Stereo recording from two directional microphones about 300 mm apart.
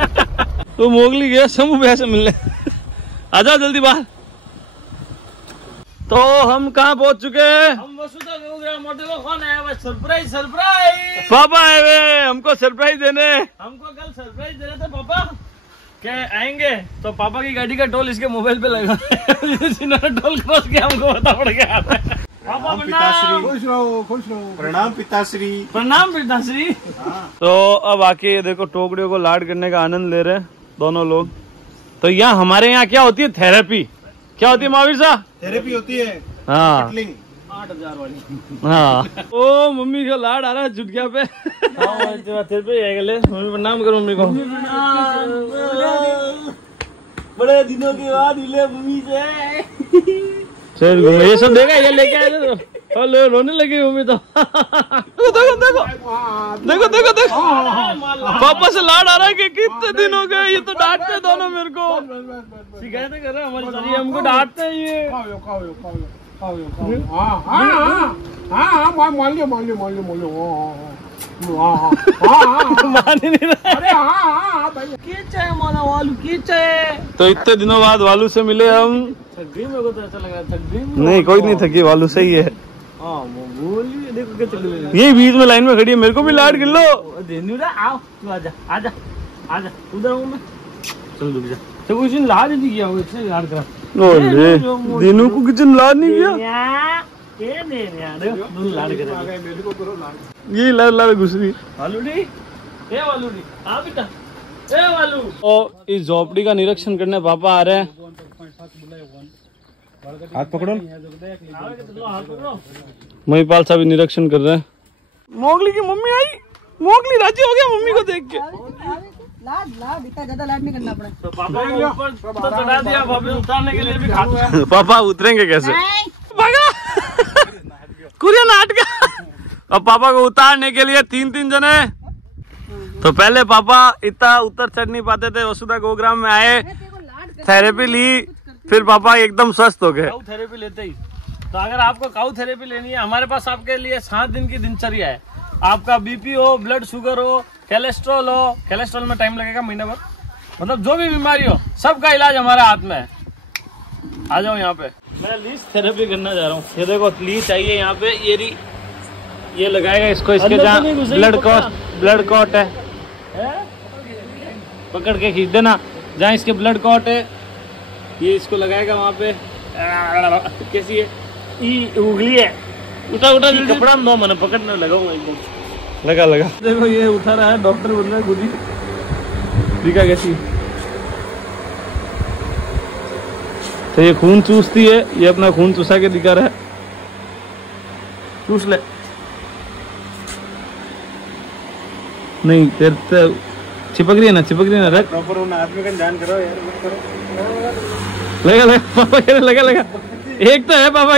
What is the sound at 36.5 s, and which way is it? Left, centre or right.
Speech, centre.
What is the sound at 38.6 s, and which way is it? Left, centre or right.
Speech, centre.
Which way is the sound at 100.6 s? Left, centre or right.
Centre.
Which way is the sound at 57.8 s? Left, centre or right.
Left.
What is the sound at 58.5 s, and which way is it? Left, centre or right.
Speech, centre.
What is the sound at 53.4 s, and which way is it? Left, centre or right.
Speech, centre.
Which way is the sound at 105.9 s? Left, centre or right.
Centre.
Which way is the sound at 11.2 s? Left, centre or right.
Centre.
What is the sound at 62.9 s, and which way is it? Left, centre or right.
Speech, left.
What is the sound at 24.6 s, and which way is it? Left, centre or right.
Speech, centre.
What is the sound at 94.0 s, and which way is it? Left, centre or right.
A man's voice, centre.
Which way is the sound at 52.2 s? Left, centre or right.
Right.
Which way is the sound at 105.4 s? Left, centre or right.
Centre.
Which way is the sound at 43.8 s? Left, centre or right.
Centre.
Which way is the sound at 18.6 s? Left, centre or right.
Centre.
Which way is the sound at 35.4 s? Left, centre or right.
Left.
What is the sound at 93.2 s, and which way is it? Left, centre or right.
Speech, centre.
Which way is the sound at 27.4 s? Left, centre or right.
Centre.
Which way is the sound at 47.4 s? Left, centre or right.
Centre.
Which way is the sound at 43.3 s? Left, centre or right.
Centre.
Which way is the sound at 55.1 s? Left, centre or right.
Centre.